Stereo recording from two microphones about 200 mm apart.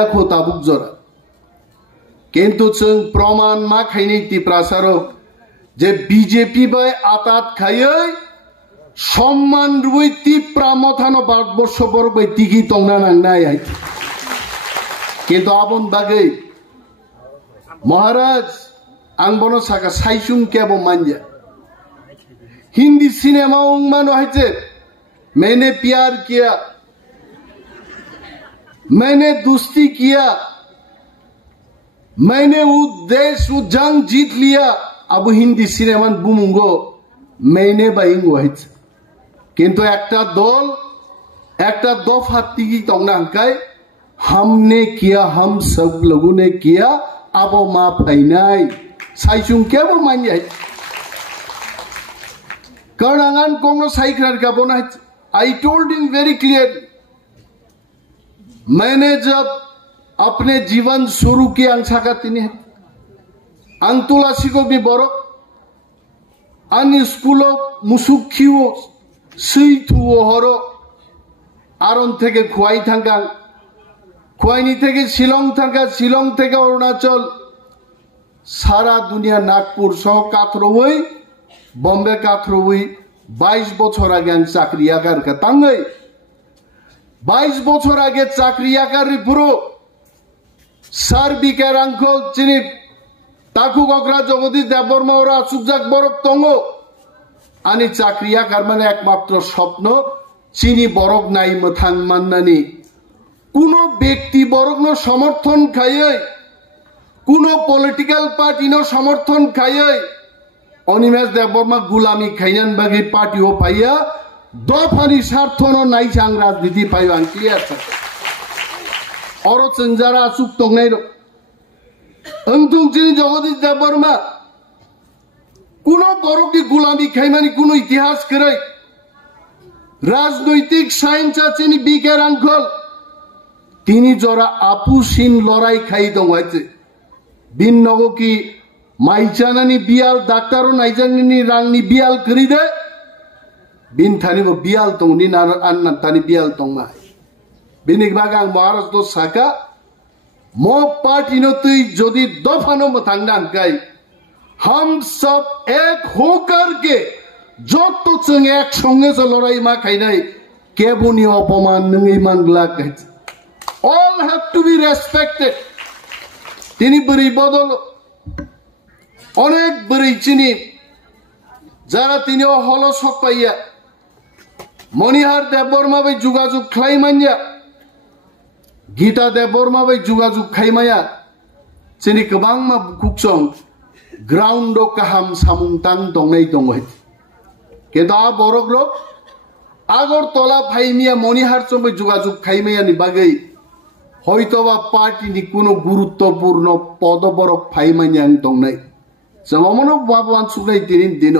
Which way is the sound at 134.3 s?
50° right (ahead or behind).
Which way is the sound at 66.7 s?
50° right (ahead or behind).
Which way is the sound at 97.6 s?
50° right (ahead or behind).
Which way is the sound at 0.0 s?
50° right (ahead or behind).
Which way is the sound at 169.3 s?
50° right (ahead or behind).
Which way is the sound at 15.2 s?
50° right (ahead or behind).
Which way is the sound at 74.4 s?
50° right (ahead or behind).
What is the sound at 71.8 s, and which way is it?
A man's voice, 50° right (ahead or behind).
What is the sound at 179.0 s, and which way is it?
A man's voice, 50° right (ahead or behind).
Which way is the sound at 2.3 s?
50° right (ahead or behind).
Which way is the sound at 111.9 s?
50° right (ahead or behind).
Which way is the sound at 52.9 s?
50° right (ahead or behind).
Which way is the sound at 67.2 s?
50° right (ahead or behind).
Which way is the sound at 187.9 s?
50° right (ahead or behind).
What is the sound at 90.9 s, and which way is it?
A man's voice, 50° right (ahead or behind).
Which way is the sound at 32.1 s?
50° right (ahead or behind).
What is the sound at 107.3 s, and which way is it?
A man's voice, 50° right (ahead or behind).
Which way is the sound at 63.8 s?
50° right (ahead or behind).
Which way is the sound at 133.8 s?
50° right (ahead or behind).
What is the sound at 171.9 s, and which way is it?
A man's voice, 50° right (ahead or behind).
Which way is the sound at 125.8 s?
50° right (ahead or behind).